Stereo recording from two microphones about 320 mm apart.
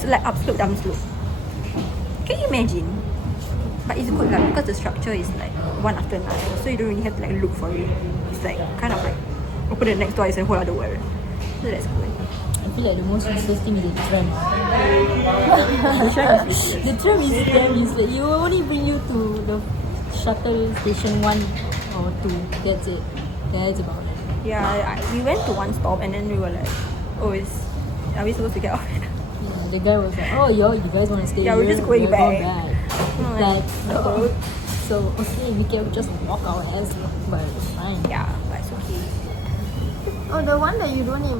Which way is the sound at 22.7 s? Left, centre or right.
Centre.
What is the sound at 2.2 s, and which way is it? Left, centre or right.
Speech, centre.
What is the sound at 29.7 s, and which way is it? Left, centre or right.
Speech, centre.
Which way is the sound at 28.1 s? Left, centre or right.
Centre.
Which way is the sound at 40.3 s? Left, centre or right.
Centre.